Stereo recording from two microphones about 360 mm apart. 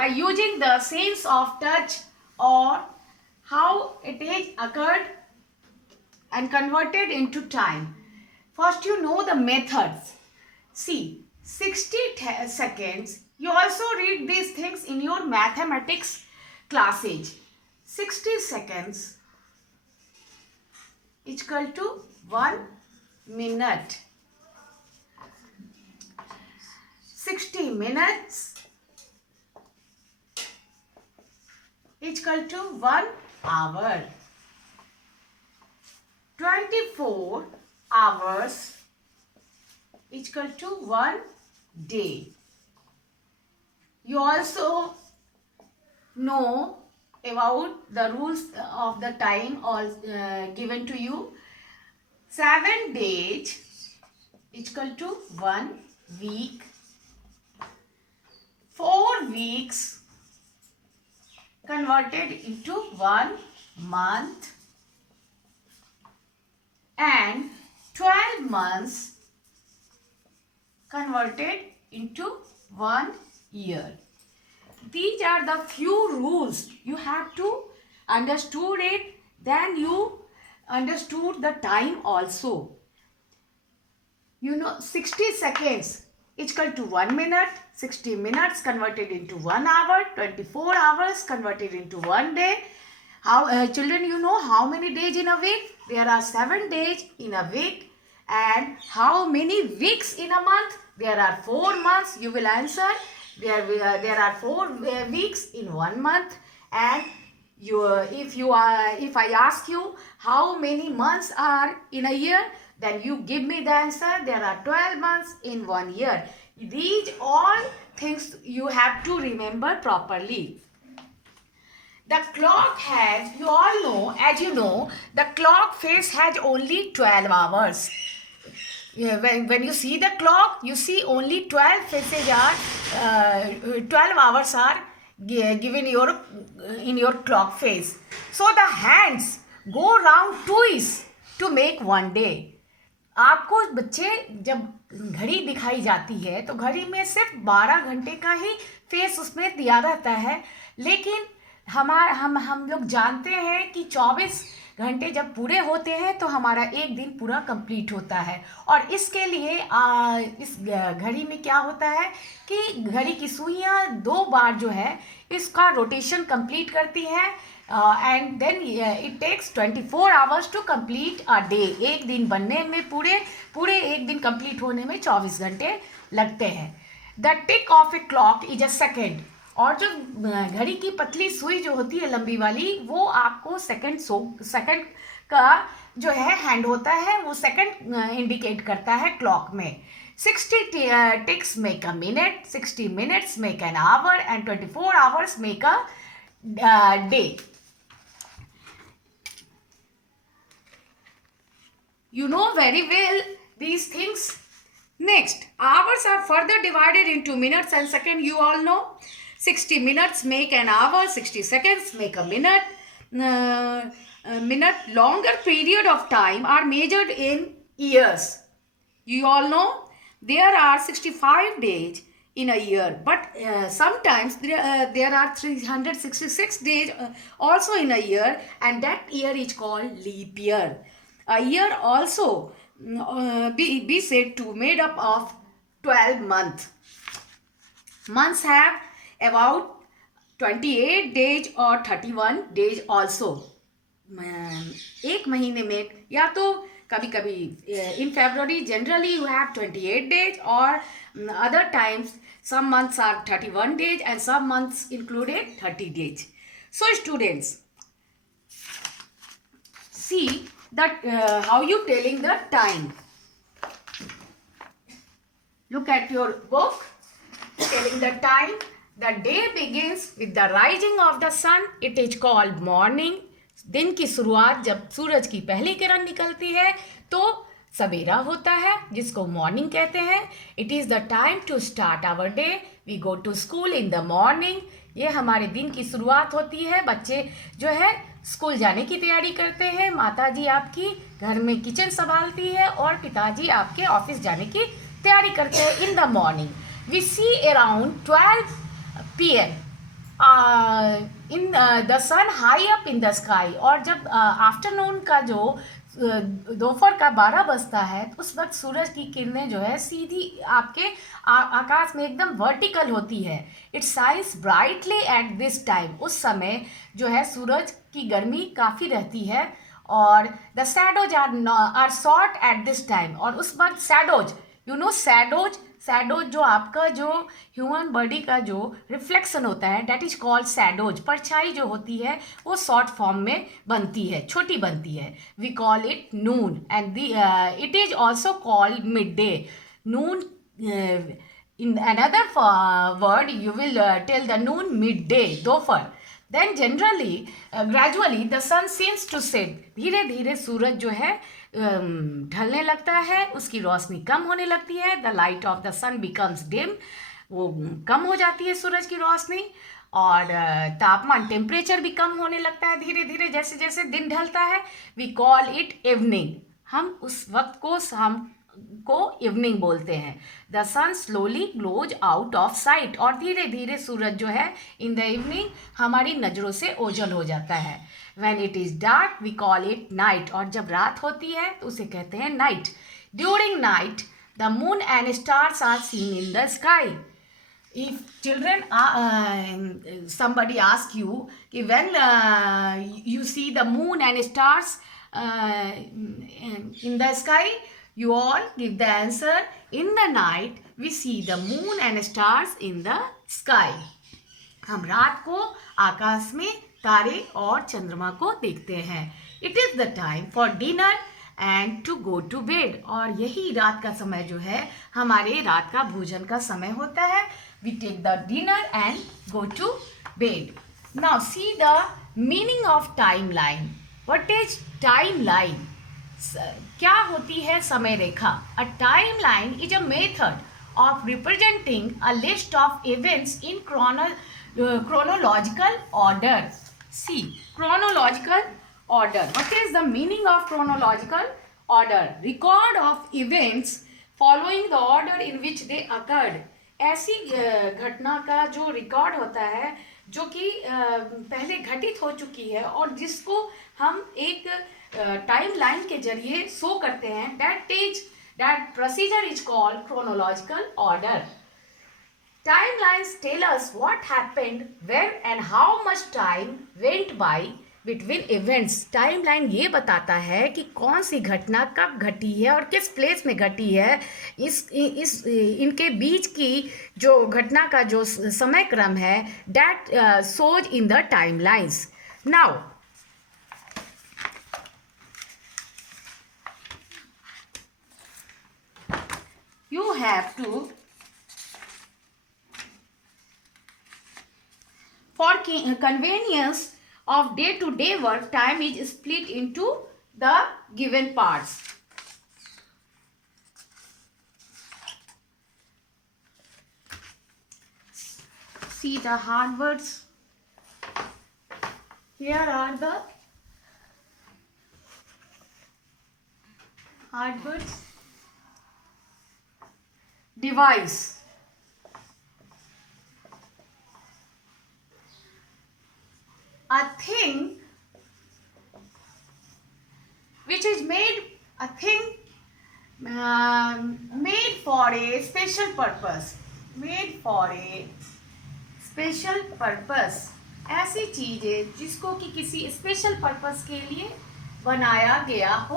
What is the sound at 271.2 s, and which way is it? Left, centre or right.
A woman's voice, centre.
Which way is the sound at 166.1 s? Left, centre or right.
Centre.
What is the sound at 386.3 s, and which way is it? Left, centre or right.
Speech, centre.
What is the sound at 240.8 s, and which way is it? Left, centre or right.
A woman's voice, centre.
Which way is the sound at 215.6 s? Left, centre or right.
Centre.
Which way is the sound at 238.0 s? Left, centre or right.
Centre.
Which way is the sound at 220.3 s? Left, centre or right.
Centre.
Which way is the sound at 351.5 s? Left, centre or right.
Centre.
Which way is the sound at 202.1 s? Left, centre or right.
Centre.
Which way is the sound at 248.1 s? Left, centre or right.
Centre.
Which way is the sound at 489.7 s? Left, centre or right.
Centre.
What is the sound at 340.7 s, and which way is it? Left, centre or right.
A woman's voice, centre.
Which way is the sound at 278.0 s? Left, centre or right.
Centre.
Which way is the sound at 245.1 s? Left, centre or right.
Centre.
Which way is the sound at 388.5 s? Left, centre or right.
Centre.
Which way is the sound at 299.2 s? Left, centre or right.
Centre.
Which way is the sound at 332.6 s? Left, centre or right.
Centre.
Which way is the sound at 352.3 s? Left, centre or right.
Centre.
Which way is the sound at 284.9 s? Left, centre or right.
Centre.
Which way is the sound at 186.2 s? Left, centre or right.
Centre.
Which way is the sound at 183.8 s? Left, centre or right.
Centre.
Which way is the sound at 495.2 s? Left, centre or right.
Centre.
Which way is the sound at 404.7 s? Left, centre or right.
Centre.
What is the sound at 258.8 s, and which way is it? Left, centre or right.
Scissors, centre.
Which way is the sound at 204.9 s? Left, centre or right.
Centre.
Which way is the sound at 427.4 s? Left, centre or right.
Centre.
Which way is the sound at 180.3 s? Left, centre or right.
Centre.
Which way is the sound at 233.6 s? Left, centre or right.
Centre.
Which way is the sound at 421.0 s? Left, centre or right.
Centre.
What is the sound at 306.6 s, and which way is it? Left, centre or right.
A woman's voice, centre.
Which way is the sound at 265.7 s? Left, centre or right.
Centre.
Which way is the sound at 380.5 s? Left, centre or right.
Centre.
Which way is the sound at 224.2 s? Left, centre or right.
Centre.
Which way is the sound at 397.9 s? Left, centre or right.
Centre.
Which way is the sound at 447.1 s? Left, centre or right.
Centre.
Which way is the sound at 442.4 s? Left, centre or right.
Centre.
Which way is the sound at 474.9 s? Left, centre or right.
Left.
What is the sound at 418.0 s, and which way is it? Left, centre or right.
A woman's voice, centre.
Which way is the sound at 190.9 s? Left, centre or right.
Centre.